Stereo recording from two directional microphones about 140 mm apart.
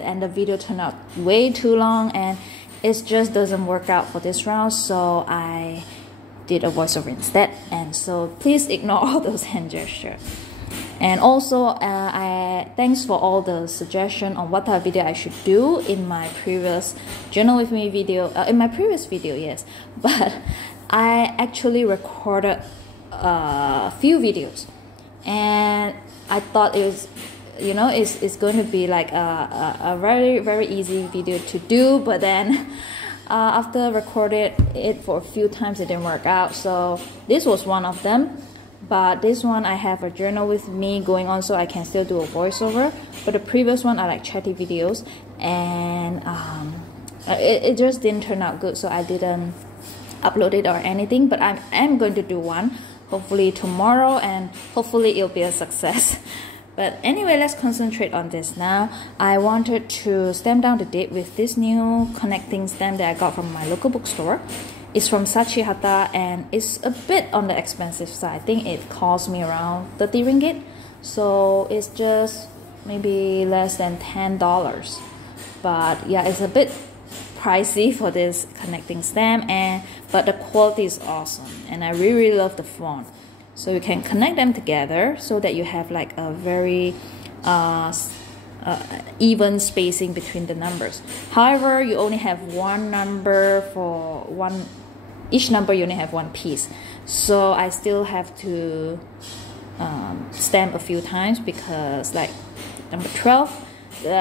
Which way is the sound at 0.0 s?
35° left (ahead or behind).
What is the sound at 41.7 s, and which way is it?
A woman's voice, 35° left (ahead or behind).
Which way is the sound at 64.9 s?
35° left (ahead or behind).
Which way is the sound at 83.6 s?
40° left (ahead or behind).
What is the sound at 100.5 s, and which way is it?
A woman's voice, 40° left (ahead or behind).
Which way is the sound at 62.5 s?
40° left (ahead or behind).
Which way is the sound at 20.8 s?
45° left (ahead or behind).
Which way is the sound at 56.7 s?
55° left (ahead or behind).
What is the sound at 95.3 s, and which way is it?
A woman's voice, 35° left (ahead or behind).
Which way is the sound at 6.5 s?
30° left (ahead or behind).